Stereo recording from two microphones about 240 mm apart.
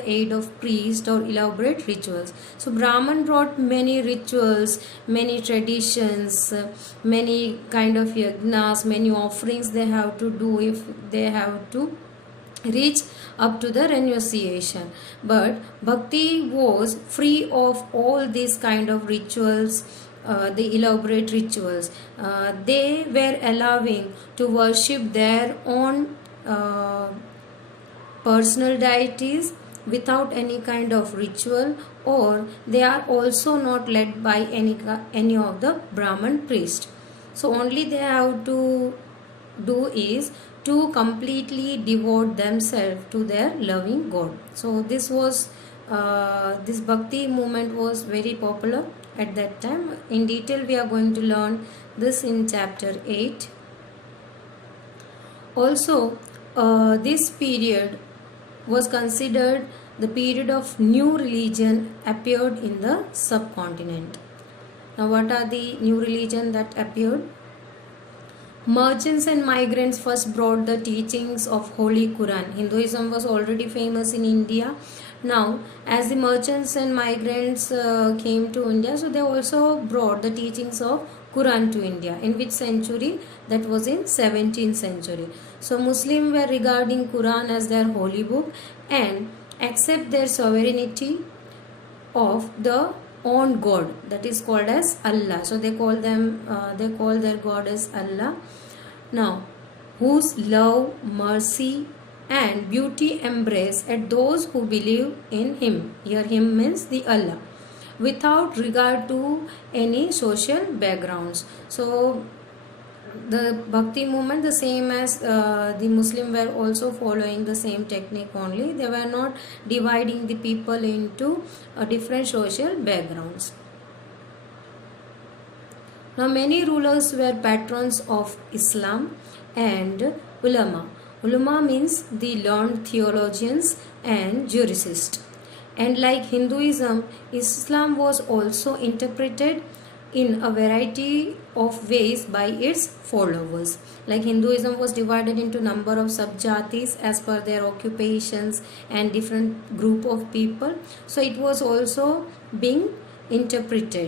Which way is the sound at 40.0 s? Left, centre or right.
Left.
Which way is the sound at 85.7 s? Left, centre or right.
Left.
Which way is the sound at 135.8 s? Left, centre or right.
Left.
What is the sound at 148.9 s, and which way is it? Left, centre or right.
A woman's voice, left.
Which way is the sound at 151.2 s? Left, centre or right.
Left.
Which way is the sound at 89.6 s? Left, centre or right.
Left.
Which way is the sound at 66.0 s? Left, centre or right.
Left.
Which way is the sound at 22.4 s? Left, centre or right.
Left.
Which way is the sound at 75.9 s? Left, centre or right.
Left.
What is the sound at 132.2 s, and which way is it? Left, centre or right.
A woman's voice, left.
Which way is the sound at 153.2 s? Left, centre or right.
Left.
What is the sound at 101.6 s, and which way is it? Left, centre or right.
A woman's voice, left.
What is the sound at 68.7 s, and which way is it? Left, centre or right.
A woman's voice, left.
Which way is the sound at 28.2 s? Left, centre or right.
Left.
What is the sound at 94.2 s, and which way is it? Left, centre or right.
A woman's voice, left.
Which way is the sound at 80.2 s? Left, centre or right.
Left.